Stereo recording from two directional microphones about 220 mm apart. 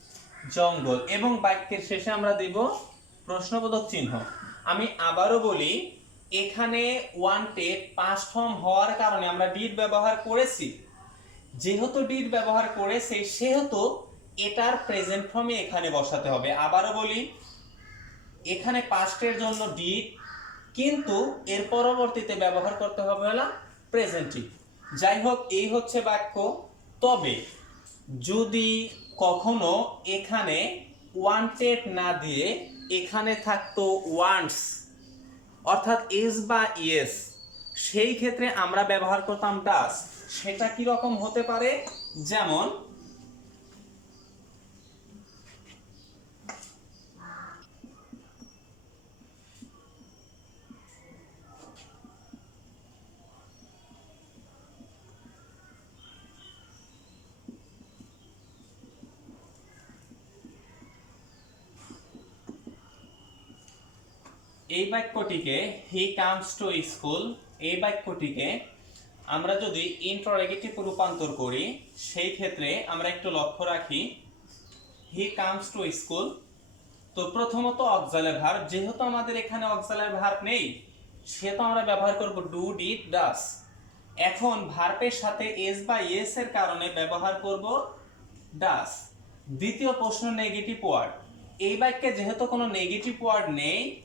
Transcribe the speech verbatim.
জঙ্গল এবং বাক্যের শেষে আমরা দেব প্রশ্নবোধক চিহ্ন। আমি আবারও বলি, এখানে ওয়ান্টেড পাস্ট ফর্ম হওয়ার কারণে আমরা ডিড ব্যবহার করেছি। যেহেতু ডিড ব্যবহার করেছে সেহেতু এটার প্রেজেন্ট ফর্মে এখানে বসাতে হবে। আবারও বলি, এখানে পাস্টের জন্য ডিড, কিন্তু এর পরবর্তীতে ব্যবহার করতে হবে হলো প্রেজেন্টিভ। যাই হোক, এই হচ্ছে বাক্য। তবে যদি কখনো এখানে ওয়ান্টেড না দিয়ে এখানে থাকতো ওয়ান্টস অর্থাৎ এস বা ইয়েস, সেই ক্ষেত্রে আমরা ব্যবহার করতাম ডাস। সেটা কি রকম হতে পারে? যেমন এই বাক্যটিকে হি কামস টু স্কুল, এই বাক্যটিকে আমরা যদি ইন্টারোগেটিভ রূপান্তর করি সেই ক্ষেত্রে আমরা একটু লক্ষ্য রাখি, হি কামস টু স্কুল। তো প্রথমত অক্সিলারি ভার্ব, যেহেতু আমাদের এখানে অক্সিলারি ভার্ব নেই সেহেতু আমরা ব্যবহার করব ডু, ডিড, ডাস। এখন ভার্বের সাথে এস বা এস এর কারণে ব্যবহার করব ডাস। দ্বিতীয় প্রশ্ন নেগেটিভ ওয়ার্ড, এই বাক্যে যেহেতু কোনো নেগেটিভ ওয়ার্ড নেই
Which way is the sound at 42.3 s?
20° left (ahead or behind).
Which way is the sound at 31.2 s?
20° left (ahead or behind).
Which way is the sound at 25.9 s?
25° left (ahead or behind).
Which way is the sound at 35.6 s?
5° left (ahead or behind).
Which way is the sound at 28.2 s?
20° left (ahead or behind).